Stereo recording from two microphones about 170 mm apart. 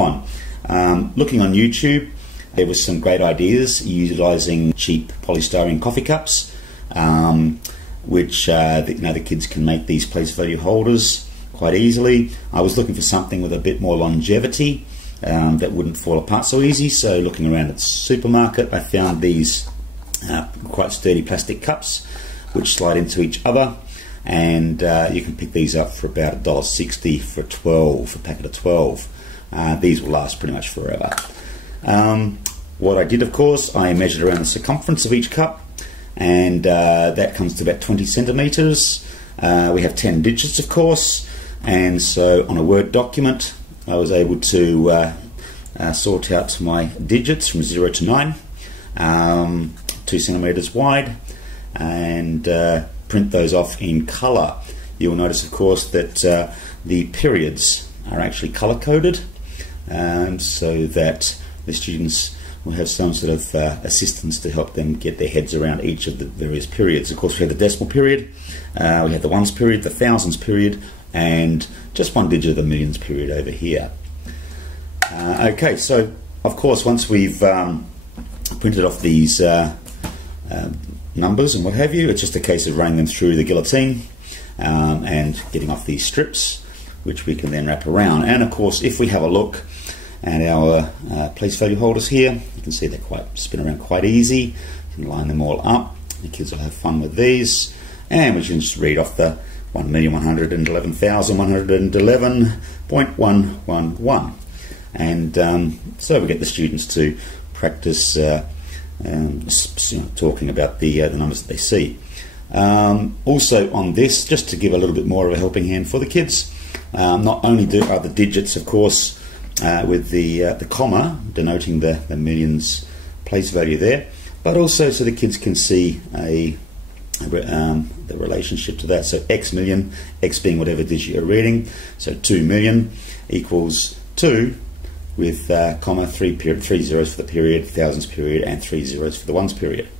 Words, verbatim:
on. Um, looking on YouTube, there was some great ideas utilising cheap polystyrene coffee cups, um, which uh, the, you know, the kids can make these place value holders quite easily. I was looking for something with a bit more longevity um, that wouldn't fall apart so easy. So looking around at the supermarket, I found these uh, quite sturdy plastic cups which slide into each other, and uh, you can pick these up for about a dollar sixty for twelve, a packet of twelve. Uh, these will last pretty much forever. Um, what I did, of course, I measured around the circumference of each cup, and uh, that comes to about twenty centimeters. Uh, we have ten digits, of course, and so on a Word document I was able to uh, uh, sort out my digits from zero to nine, um, two centimeters wide, and uh, print those off in color. You'll notice, of course, that uh, the periods are actually color coded, um, so that the students will have some sort of uh, assistance to help them get their heads around each of the various periods. Of course, we have the decimal period, uh, we have the ones period, the thousands period, and just one digit of the millions period over here. Uh, okay, so of course, once we've um, printed off these uh, uh, numbers and what have you, it's just a case of running them through the guillotine um, and getting off these strips, which we can then wrap around. And of course, if we have a look at our uh, place value holders here, you can see they quite spin around quite easy. You can line them all up. The kids will have fun with these, and we can just read off the one million one hundred eleven thousand one hundred eleven point one one one, and um, so we get the students to practice uh, um, you know, talking about the, uh, the numbers that they see. Um, also on this, just to give a little bit more of a helping hand for the kids, um, not only do are the digits, of course, Uh, with the uh, the comma denoting the, the millions place value there, but also so the kids can see a, a um, the relationship to that. So X million, X being whatever digit you're reading, so two million equals two with uh, comma three period, three zeros for the period, thousands period, and three zeros for the ones period.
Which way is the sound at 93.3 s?
50° left (ahead or behind).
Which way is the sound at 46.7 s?
50° left (ahead or behind).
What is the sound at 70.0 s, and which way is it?
Speech, 50° left (ahead or behind).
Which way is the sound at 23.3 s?
50° left (ahead or behind).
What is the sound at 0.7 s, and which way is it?
Speech, 50° left (ahead or behind).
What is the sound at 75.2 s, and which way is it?
Speech, 50° left (ahead or behind).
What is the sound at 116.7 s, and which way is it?
Speech, 50° left (ahead or behind).